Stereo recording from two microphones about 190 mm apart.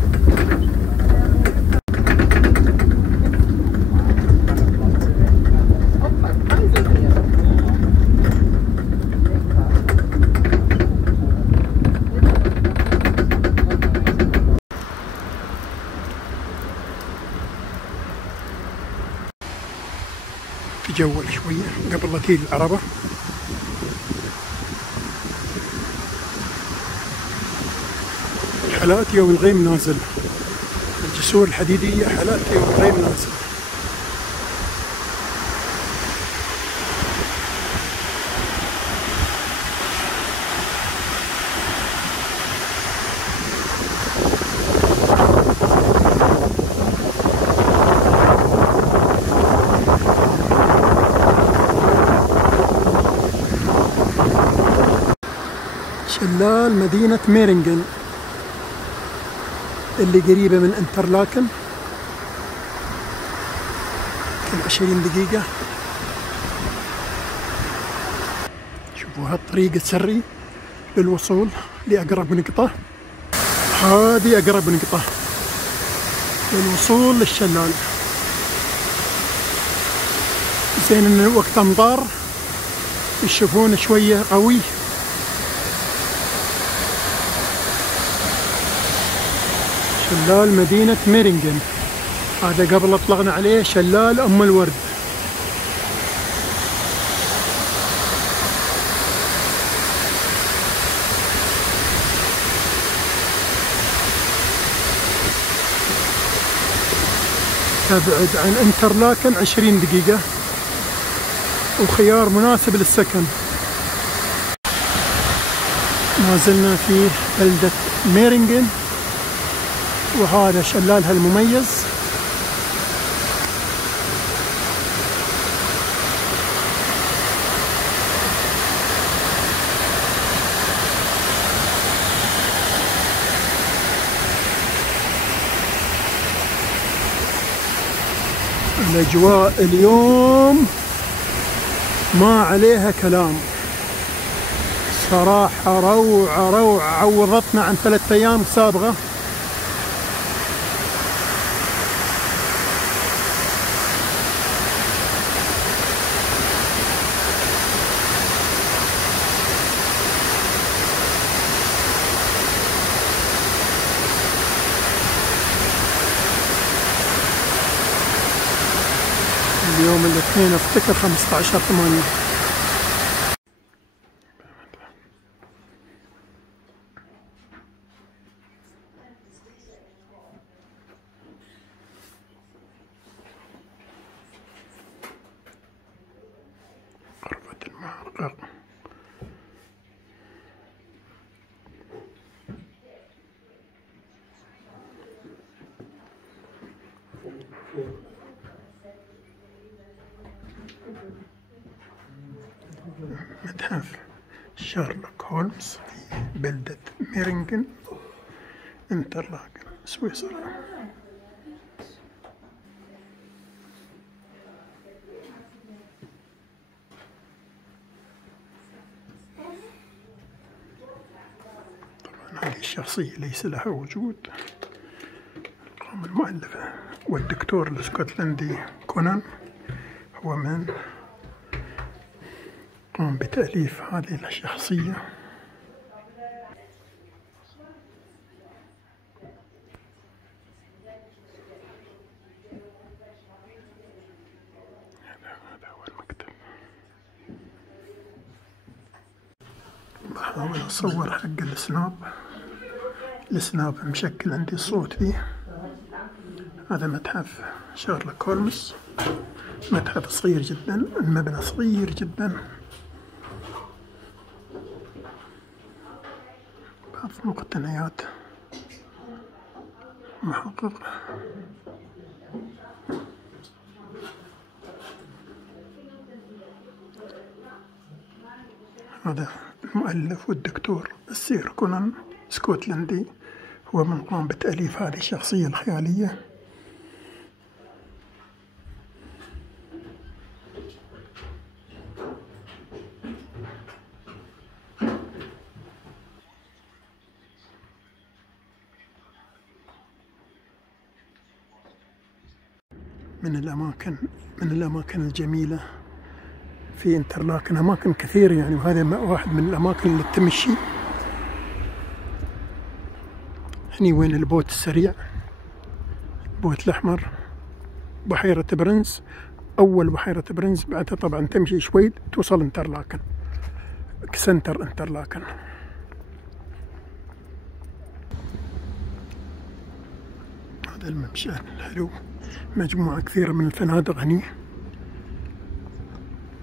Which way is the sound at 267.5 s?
5° left (ahead or behind).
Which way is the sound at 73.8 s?
Centre (ahead or behind).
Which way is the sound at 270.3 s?
5° left (ahead or behind).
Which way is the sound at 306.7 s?
15° right (ahead or behind).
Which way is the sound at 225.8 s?
Centre (ahead or behind).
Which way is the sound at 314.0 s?
Centre (ahead or behind).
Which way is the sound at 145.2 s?
Centre (ahead or behind).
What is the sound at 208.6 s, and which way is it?
Speech, centre (ahead or behind).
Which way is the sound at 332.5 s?
15° right (ahead or behind).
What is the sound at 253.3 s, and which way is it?
Speech, centre (ahead or behind).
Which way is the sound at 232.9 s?
10° right (ahead or behind).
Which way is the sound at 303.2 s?
Centre (ahead or behind).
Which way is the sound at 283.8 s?
Centre (ahead or behind).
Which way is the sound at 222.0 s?
5° left (ahead or behind).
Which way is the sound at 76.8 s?
Centre (ahead or behind).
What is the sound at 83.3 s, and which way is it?
Speech, 5° right (ahead or behind).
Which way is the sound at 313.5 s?
Centre (ahead or behind).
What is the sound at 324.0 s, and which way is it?
A man's voice, 10° right (ahead or behind).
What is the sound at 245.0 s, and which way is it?
Whispering, 10° left (ahead or behind).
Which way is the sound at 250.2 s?
Centre (ahead or behind).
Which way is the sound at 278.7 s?
Centre (ahead or behind).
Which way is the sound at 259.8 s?
10° right (ahead or behind).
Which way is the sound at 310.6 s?
50° right (ahead or behind).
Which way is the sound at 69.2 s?
Centre (ahead or behind).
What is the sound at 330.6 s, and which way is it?
Speech, centre (ahead or behind).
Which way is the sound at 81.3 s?
5° right (ahead or behind).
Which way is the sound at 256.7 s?
5° right (ahead or behind).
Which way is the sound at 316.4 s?
Centre (ahead or behind).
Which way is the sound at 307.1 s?
15° right (ahead or behind).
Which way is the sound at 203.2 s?
Centre (ahead or behind).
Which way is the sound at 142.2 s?
10° left (ahead or behind).